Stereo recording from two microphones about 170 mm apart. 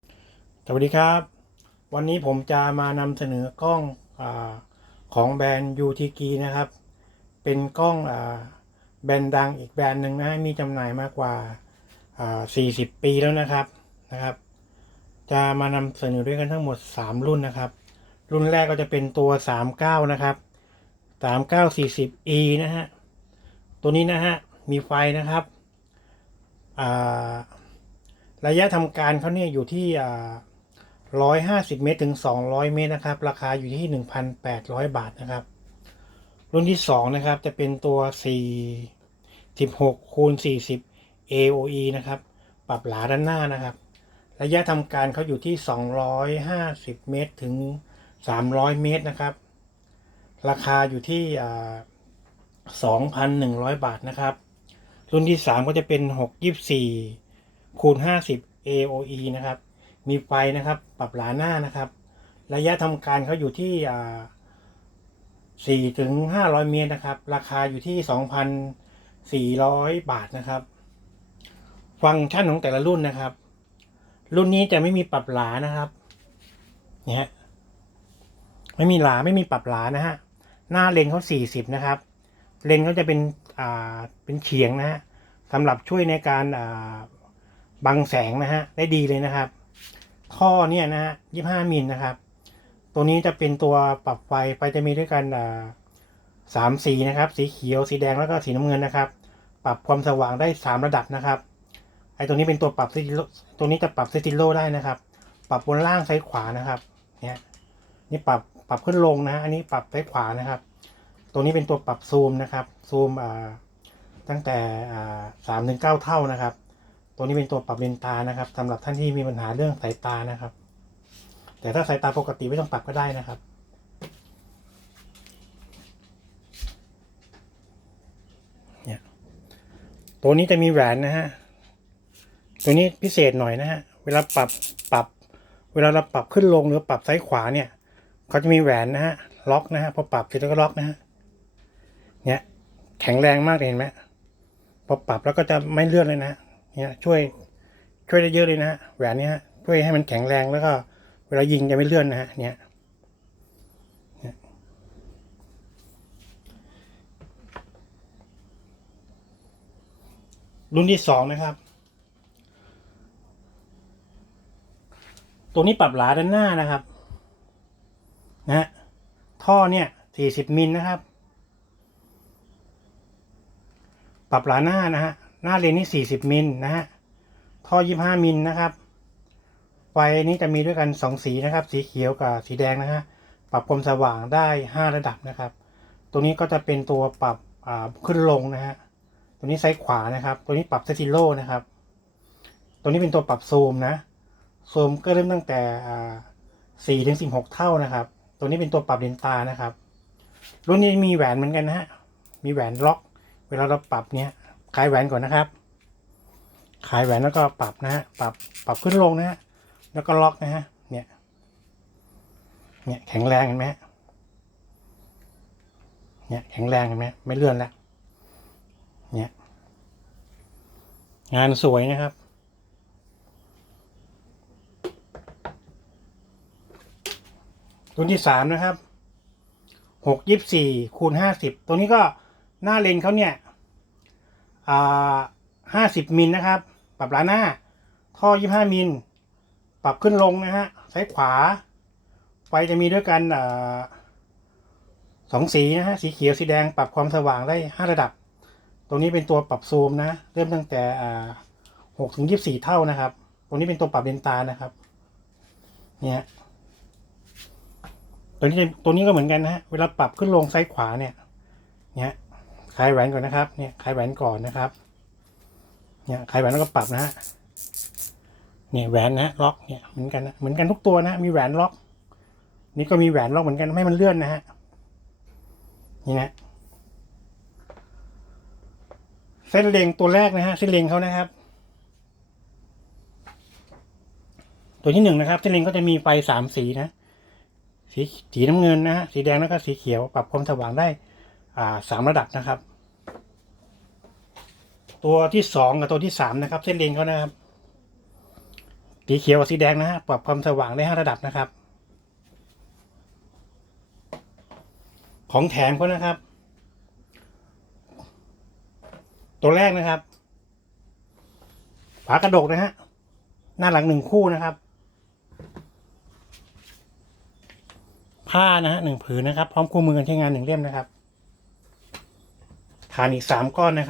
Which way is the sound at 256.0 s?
30° left (ahead or behind).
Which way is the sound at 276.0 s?
25° left (ahead or behind).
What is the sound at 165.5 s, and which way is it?
Speech, 30° left (ahead or behind).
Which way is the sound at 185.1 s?
25° left (ahead or behind).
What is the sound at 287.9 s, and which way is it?
Speech, 30° left (ahead or behind).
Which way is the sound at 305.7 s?
30° left (ahead or behind).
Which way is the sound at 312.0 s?
15° left (ahead or behind).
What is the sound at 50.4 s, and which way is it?
Speech, 30° left (ahead or behind).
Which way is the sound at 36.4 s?
35° left (ahead or behind).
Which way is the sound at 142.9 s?
15° left (ahead or behind).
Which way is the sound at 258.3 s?
35° left (ahead or behind).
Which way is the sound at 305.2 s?
45° left (ahead or behind).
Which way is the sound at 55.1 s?
40° left (ahead or behind).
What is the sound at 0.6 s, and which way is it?
Speech, 35° left (ahead or behind).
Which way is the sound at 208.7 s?
25° left (ahead or behind).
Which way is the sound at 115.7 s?
25° left (ahead or behind).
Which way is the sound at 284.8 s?
35° left (ahead or behind).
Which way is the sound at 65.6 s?
30° left (ahead or behind).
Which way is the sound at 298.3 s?
35° left (ahead or behind).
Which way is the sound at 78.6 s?
35° left (ahead or behind).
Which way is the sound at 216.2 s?
20° left (ahead or behind).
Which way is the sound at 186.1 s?
20° left (ahead or behind).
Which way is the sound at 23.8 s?
25° left (ahead or behind).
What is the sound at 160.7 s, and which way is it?
Speech, 45° left (ahead or behind).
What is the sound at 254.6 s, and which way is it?
Speech, 25° left (ahead or behind).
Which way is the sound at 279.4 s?
25° left (ahead or behind).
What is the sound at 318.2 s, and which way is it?
Speech, 35° left (ahead or behind).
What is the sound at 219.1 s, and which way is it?
Speech, 20° left (ahead or behind).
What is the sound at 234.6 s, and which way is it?
Speech, 25° left (ahead or behind).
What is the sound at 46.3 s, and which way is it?
Speech, 25° left (ahead or behind).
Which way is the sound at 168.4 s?
25° left (ahead or behind).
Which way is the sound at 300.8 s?
35° left (ahead or behind).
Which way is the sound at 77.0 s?
30° left (ahead or behind).